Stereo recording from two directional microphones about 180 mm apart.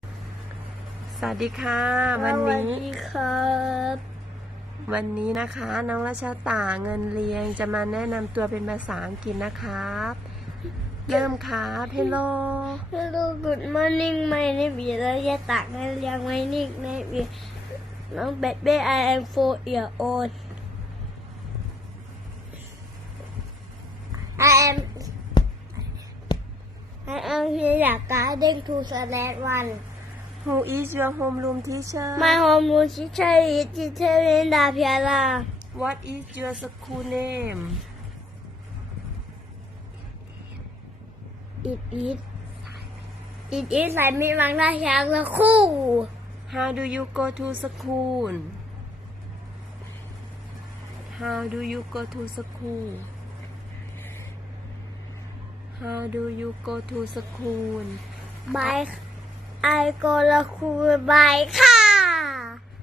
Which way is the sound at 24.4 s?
15° right (ahead or behind).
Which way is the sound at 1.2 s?
Centre (ahead or behind).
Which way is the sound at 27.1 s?
Centre (ahead or behind).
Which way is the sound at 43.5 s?
5° right (ahead or behind).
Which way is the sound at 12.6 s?
Centre (ahead or behind).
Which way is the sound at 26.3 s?
25° left (ahead or behind).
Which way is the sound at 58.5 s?
Centre (ahead or behind).